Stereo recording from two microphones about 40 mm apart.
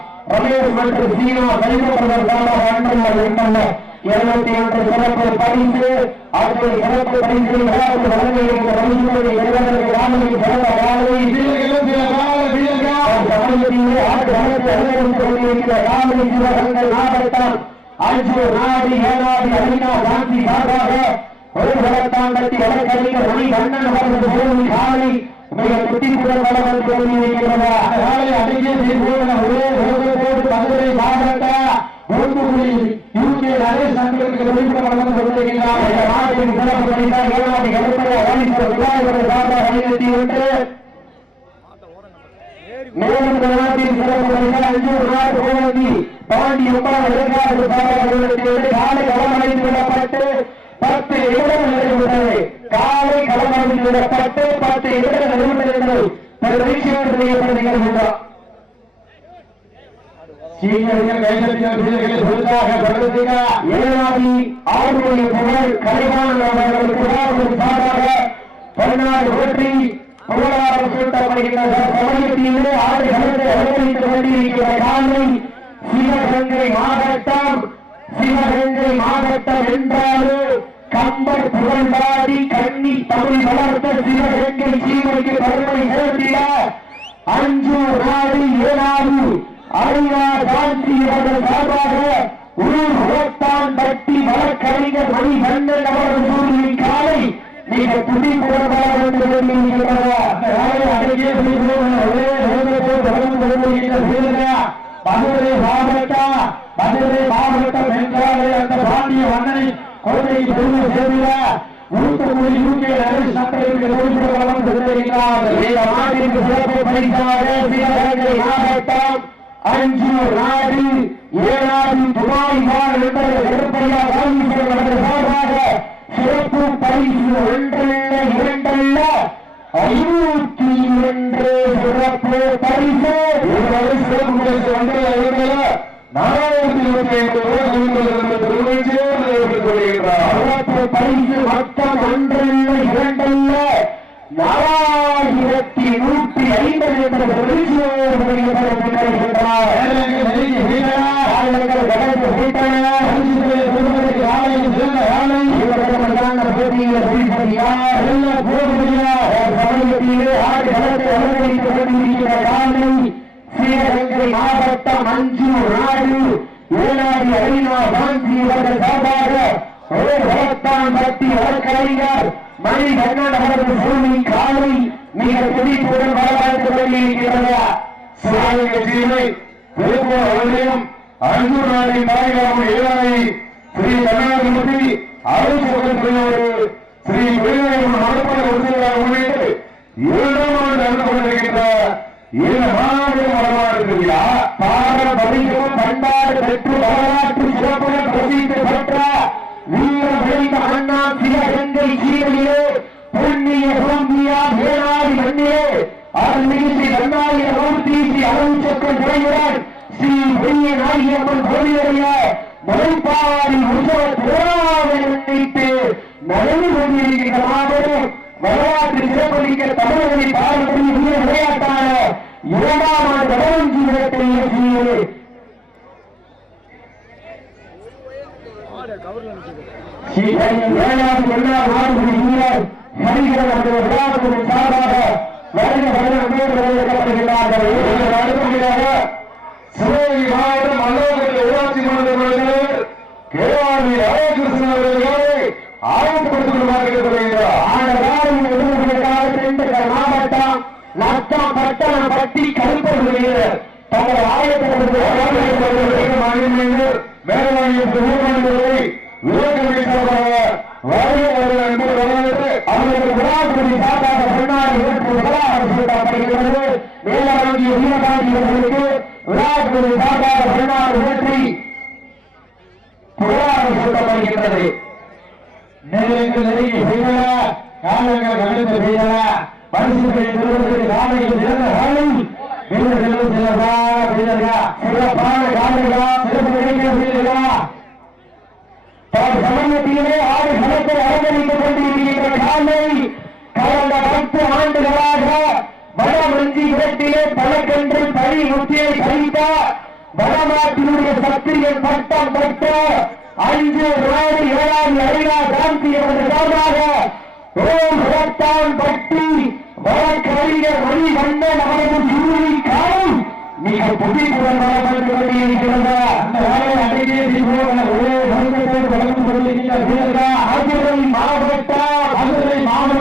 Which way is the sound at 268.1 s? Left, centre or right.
Left.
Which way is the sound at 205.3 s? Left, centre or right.
Left.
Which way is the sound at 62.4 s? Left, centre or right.
Left.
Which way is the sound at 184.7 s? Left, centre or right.
Left.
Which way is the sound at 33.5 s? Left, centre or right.
Left.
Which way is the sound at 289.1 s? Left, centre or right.
Left.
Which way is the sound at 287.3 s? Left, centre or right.
Left.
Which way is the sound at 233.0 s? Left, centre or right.
Left.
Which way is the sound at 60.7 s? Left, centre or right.
Left.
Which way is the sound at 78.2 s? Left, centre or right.
Left.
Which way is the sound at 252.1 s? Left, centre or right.
Left.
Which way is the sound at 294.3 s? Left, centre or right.
Left.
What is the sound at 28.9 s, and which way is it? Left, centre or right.
A man's voice, left.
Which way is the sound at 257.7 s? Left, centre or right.
Left.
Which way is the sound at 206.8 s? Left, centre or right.
Left.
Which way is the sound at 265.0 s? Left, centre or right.
Left.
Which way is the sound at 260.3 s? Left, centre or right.
Left.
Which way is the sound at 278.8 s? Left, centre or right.
Left.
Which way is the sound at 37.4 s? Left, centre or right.
Left.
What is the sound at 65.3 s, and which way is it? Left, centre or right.
A man's voice, left.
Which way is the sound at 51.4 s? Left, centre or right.
Left.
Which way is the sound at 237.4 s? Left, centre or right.
Left.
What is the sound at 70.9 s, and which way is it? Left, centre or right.
A man's voice, left.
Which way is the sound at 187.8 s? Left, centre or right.
Left.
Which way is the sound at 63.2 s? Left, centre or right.
Left.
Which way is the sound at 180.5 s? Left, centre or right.
Left.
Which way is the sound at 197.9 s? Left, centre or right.
Left.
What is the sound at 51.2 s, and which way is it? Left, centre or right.
A man's voice, left.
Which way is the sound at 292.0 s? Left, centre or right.
Left.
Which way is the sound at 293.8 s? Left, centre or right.
Left.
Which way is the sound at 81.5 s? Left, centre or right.
Left.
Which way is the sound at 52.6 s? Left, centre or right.
Left.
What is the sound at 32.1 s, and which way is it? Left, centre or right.
A man's voice, left.